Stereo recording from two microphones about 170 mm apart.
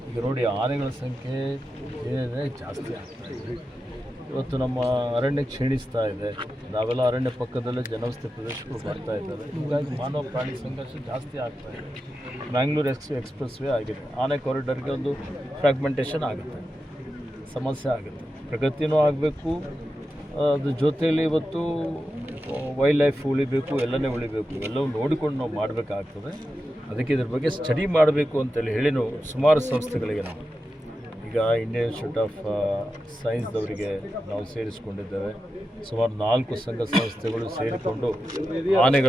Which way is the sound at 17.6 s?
5° left (ahead or behind).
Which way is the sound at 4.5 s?
20° right (ahead or behind).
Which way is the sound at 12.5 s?
25° right (ahead or behind).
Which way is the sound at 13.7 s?
5° left (ahead or behind).